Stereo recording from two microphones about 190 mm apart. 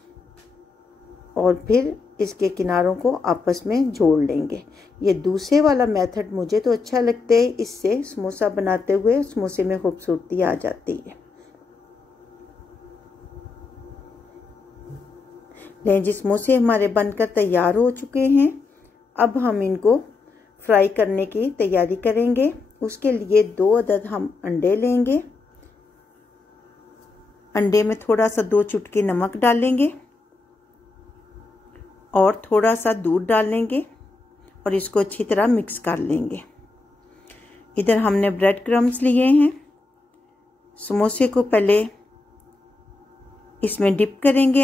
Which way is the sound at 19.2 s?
10° right (ahead or behind).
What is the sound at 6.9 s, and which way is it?
A woman's voice, 15° right (ahead or behind).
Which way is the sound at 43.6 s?
10° left (ahead or behind).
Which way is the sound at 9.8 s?
10° left (ahead or behind).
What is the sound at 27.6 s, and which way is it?
Speech, 15° left (ahead or behind).